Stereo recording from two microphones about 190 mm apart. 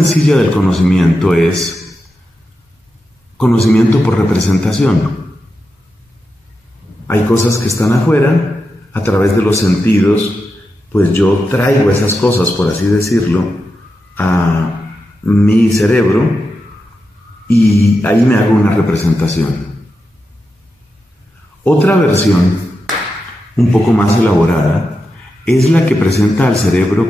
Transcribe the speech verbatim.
sencilla del conocimiento es conocimiento por representación. Hay cosas que están afuera, a través de los sentidos, pues yo traigo esas cosas, por así decirlo, a mi cerebro y ahí me hago una representación. Otra versión, un poco más elaborada, es la que presenta al cerebro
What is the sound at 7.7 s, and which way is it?
A man's voice, 15° left (ahead or behind).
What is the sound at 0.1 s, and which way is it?
A man's voice, centre (ahead or behind).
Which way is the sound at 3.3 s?
5° left (ahead or behind).